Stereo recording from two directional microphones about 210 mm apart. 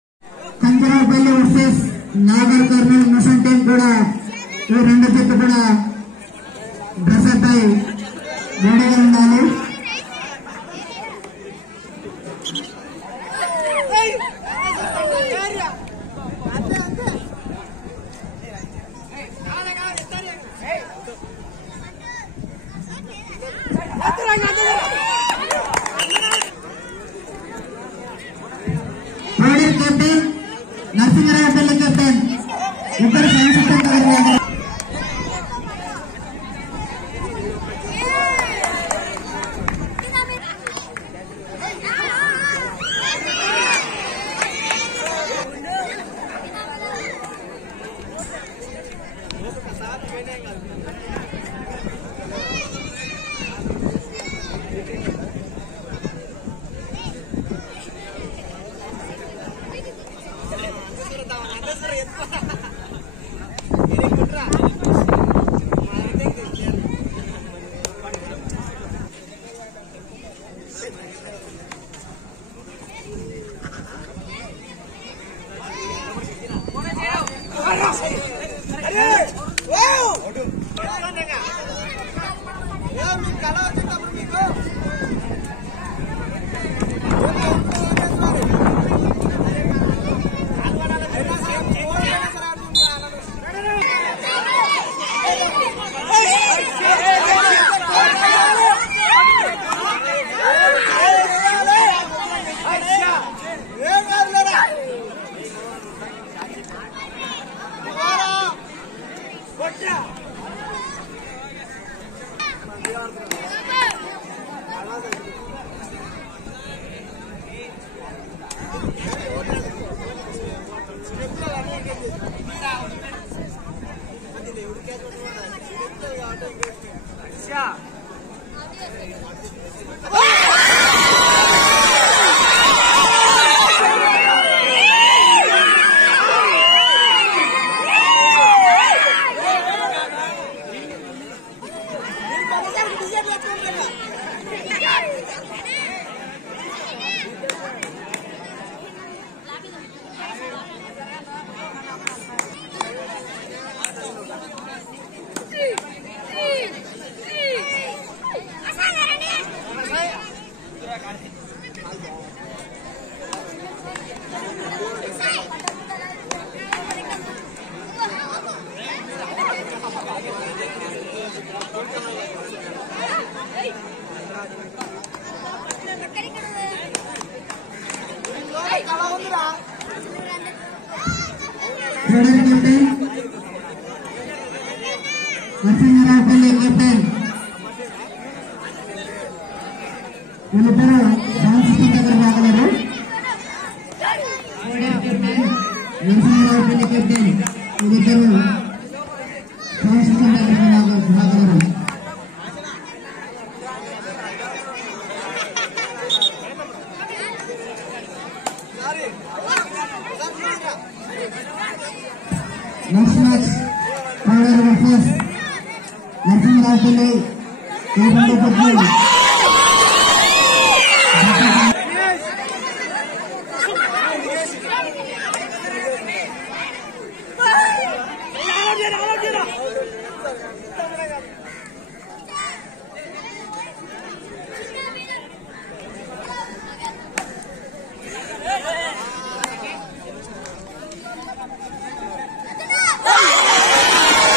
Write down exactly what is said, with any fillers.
కంచరాపల్లి versus Nagar Kurnool machine team కూడా ఈ రెండు జట్లు కూడా డ్రెస్అప్ అయి రెడీగా ఉండాలి. కెప్టెన్ నరసింహరావుపల్లి కెప్టెన్ ఇద్దరు సంసిద్ధంగా కెప్టెన్ నరసింహరావుపల్లి కెప్టెన్ వీళ్ళిద్దరూ సాంస్కృతిక దగ్గర రాగలరు. కెప్టెన్ నరసింహరావుపల్లి కెప్టెన్ వీళ్ళిద్దరూ సాంస్కృతిక దగ్గర రాగలరు. Next match, Powder versus Narasimharaupalli.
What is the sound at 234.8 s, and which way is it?
Chatter, 50° left (ahead or behind).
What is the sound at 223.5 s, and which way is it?
Chatter, 25° left (ahead or behind).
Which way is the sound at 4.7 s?
70° right (ahead or behind).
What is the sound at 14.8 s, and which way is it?
Hubbub, 35° right (ahead or behind).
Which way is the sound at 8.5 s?
60° right (ahead or behind).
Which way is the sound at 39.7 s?
25° left (ahead or behind).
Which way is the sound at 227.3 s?
45° left (ahead or behind).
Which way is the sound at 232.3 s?
45° left (ahead or behind).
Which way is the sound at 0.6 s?
60° right (ahead or behind).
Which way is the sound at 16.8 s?
20° right (ahead or behind).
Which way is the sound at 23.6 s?
20° right (ahead or behind).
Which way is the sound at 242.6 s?
20° left (ahead or behind).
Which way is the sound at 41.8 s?
20° left (ahead or behind).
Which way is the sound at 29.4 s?
55° right (ahead or behind).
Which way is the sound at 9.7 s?
40° right (ahead or behind).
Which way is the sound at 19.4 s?
30° right (ahead or behind).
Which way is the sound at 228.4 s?
30° left (ahead or behind).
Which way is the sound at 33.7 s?
50° right (ahead or behind).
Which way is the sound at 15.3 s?
20° right (ahead or behind).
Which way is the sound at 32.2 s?
30° right (ahead or behind).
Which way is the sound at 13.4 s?
35° right (ahead or behind).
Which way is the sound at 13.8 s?
20° right (ahead or behind).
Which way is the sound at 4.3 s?
45° right (ahead or behind).